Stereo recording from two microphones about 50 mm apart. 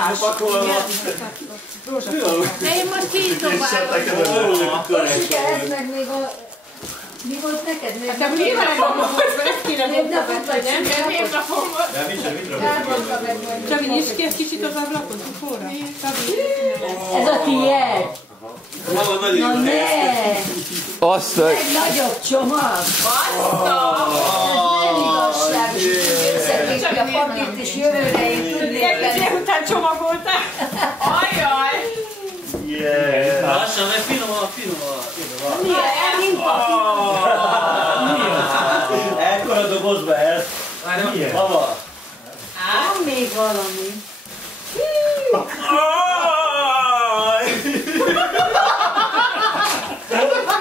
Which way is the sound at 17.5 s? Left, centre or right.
Centre.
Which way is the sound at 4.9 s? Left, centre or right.
Left.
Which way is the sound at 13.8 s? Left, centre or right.
Left.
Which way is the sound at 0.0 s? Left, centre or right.
Left.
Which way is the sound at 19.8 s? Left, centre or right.
Centre.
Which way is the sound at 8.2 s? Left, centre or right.
Left.